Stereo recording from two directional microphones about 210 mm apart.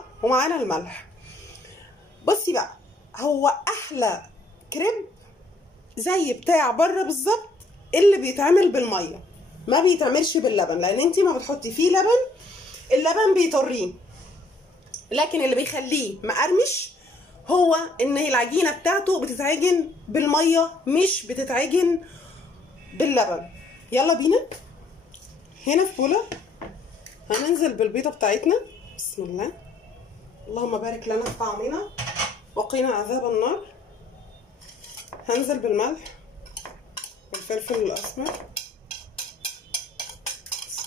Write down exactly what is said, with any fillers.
ومعانا الملح. بصي بقى، هو احلى كريب زي بتاع بره بالظبط اللي بيتعمل بالميه، ما بيتعملش باللبن، لان انتي ما بتحطي فيه لبن، اللبن بيطريه. لكن اللي بيخليه مقرمش هو ان العجينه بتاعته بتتعجن بالميه مش بتتعجن باللبن. يلا بينا. هنا في بوله هننزل بالبيضه بتاعتنا. بسم الله. اللهم بارك لنا في طعامنا وقينا عذاب النار. هنزل بالملح والفلفل الاسمر.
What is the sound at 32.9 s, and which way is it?
Speech, 45° left (ahead or behind).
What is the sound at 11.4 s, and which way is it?
A woman's voice, 15° left (ahead or behind).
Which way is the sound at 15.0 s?
5° left (ahead or behind).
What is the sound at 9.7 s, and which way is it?
A woman's voice, 25° left (ahead or behind).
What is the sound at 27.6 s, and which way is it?
Speech, 35° left (ahead or behind).